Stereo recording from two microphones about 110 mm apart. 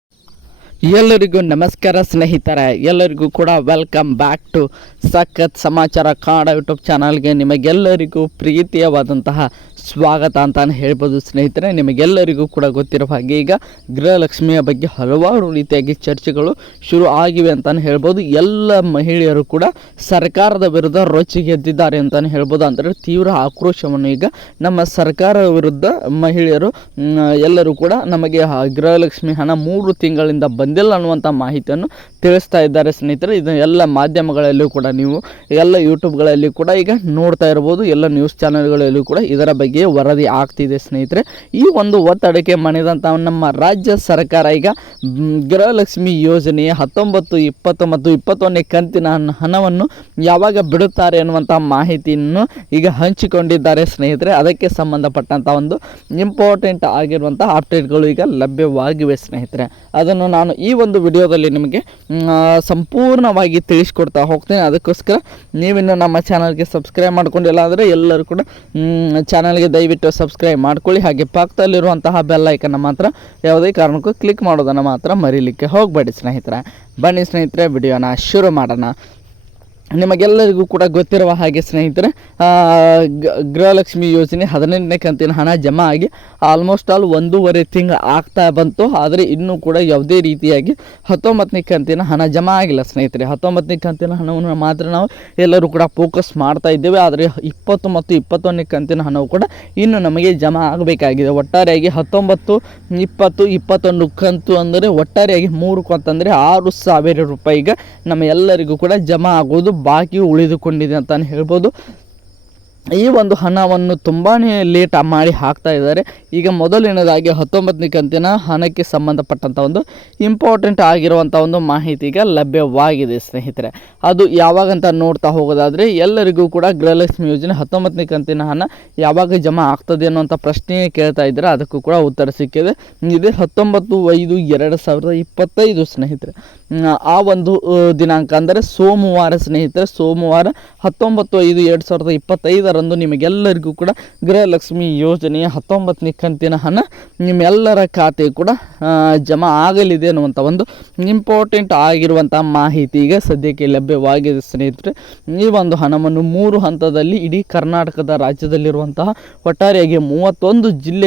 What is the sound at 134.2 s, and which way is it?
Speech, 55° right (ahead or behind).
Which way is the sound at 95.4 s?
5° left (ahead or behind).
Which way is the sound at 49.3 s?
45° right (ahead or behind).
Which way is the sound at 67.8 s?
90° right.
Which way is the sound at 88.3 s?
50° right (ahead or behind).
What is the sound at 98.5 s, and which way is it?
Speech, 10° right (ahead or behind).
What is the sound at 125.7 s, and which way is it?
Speech, 5° right (ahead or behind).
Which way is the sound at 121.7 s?
5° left (ahead or behind).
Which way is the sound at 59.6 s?
30° right (ahead or behind).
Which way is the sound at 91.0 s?
55° right (ahead or behind).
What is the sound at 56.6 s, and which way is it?
A man's voice, 45° right (ahead or behind).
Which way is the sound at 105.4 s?
20° right (ahead or behind).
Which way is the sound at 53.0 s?
50° right (ahead or behind).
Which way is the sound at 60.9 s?
35° right (ahead or behind).